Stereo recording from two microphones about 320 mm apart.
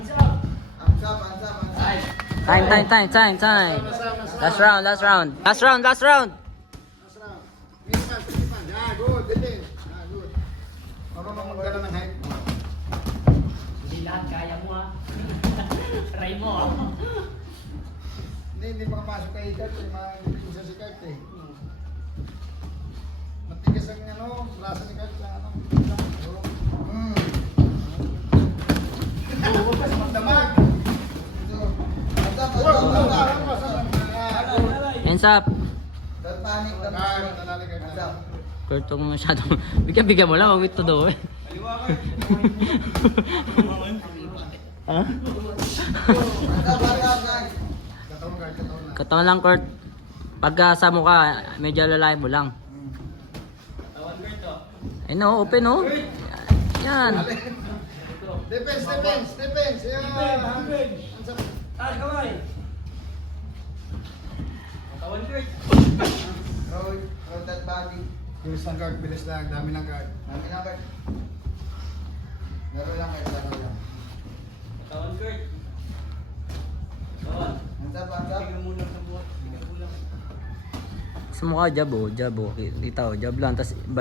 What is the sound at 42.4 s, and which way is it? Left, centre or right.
Speech, centre.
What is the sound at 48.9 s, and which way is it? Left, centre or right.
Speech, centre.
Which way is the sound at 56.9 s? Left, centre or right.
Centre.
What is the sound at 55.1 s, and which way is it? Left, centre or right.
Speech, centre.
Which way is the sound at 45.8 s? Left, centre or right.
Centre.